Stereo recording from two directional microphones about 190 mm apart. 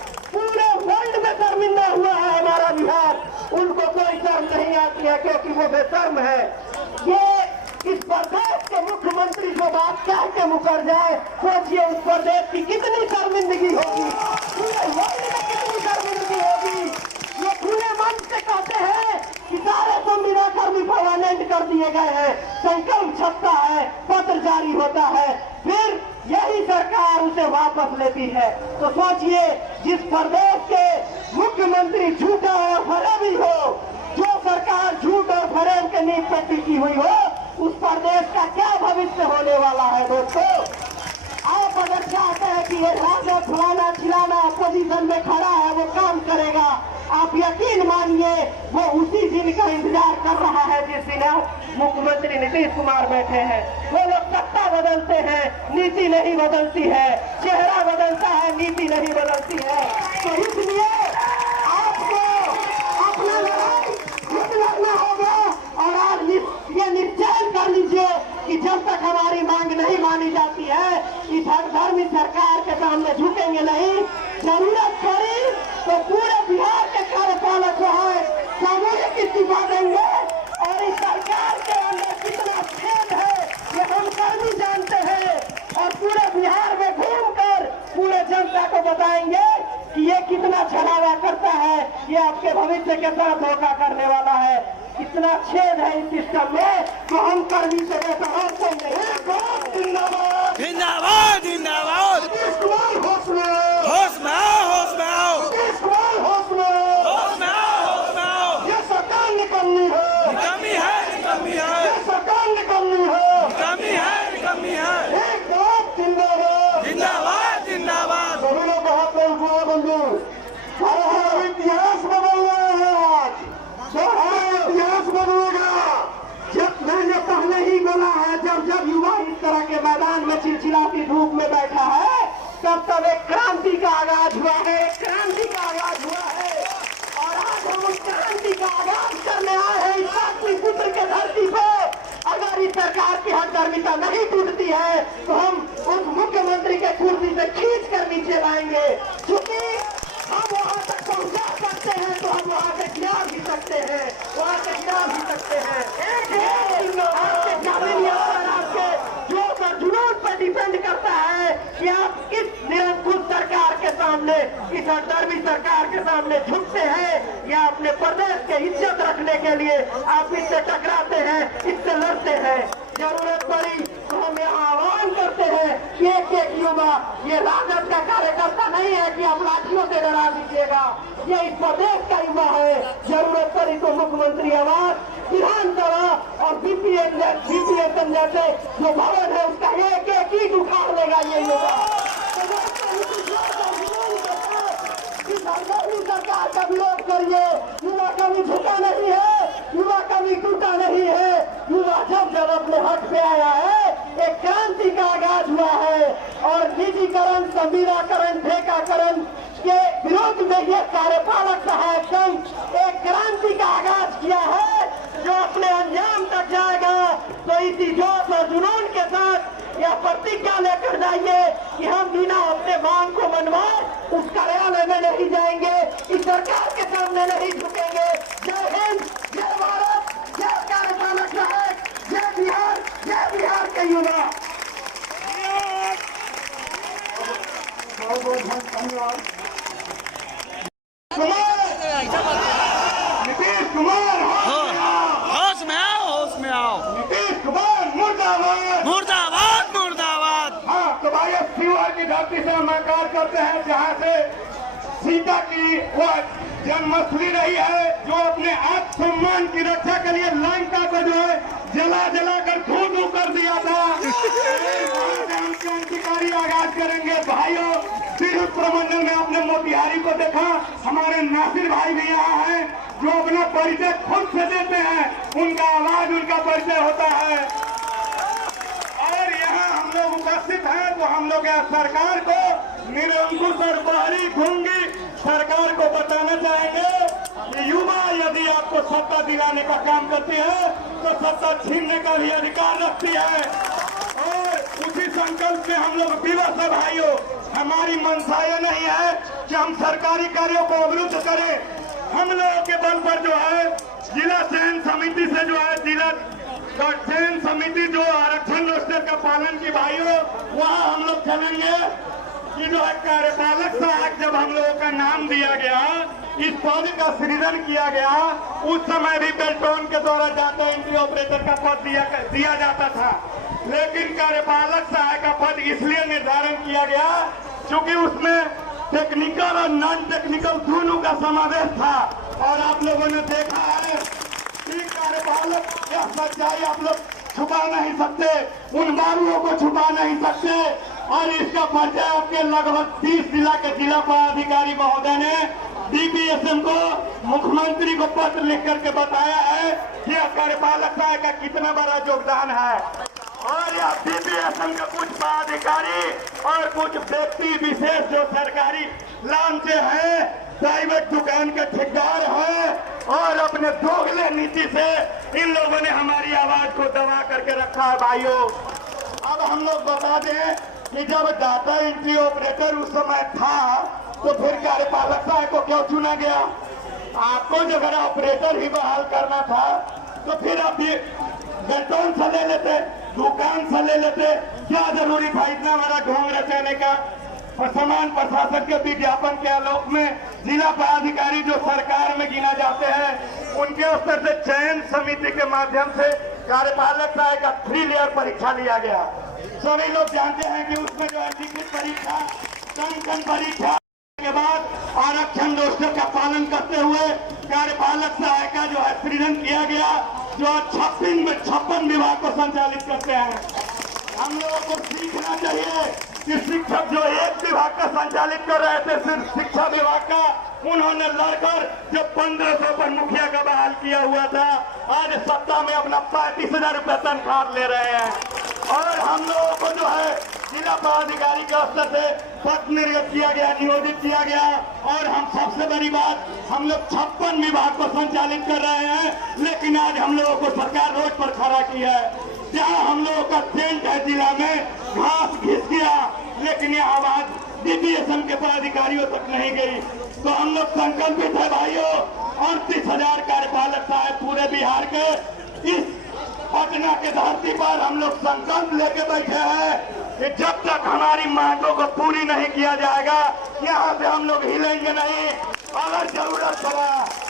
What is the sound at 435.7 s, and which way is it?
A man's voice, 30° right (ahead or behind).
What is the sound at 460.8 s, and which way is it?
A man's voice, 5° left (ahead or behind).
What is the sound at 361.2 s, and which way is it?
A man's voice, 40° right (ahead or behind).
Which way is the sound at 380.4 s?
30° right (ahead or behind).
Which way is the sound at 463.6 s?
20° left (ahead or behind).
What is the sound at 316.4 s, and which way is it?
A man's voice, 30° right (ahead or behind).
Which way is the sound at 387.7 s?
35° right (ahead or behind).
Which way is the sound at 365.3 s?
60° left (ahead or behind).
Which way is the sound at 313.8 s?
60° right (ahead or behind).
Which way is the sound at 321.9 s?
60° left (ahead or behind).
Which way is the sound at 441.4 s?
30° right (ahead or behind).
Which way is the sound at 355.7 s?
Centre (ahead or behind).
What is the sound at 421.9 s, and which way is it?
Speech, 50° left (ahead or behind).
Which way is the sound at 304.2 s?
50° right (ahead or behind).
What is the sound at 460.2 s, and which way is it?
Speech, 10° right (ahead or behind).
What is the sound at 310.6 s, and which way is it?
A man's voice, 30° right (ahead or behind).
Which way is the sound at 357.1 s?
25° right (ahead or behind).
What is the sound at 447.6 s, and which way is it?
A man's voice, 35° right (ahead or behind).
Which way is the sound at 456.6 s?
35° right (ahead or behind).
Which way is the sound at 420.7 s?
40° left (ahead or behind).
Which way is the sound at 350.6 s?
40° right (ahead or behind).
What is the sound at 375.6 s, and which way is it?
A man's voice, 25° right (ahead or behind).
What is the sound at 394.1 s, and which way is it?
A man's voice, 5° right (ahead or behind).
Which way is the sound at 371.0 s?
30° right (ahead or behind).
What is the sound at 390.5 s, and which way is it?
A man's voice, 30° right (ahead or behind).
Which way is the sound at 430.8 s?
25° right (ahead or behind).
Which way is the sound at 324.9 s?
60° left (ahead or behind).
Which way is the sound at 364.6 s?
45° left (ahead or behind).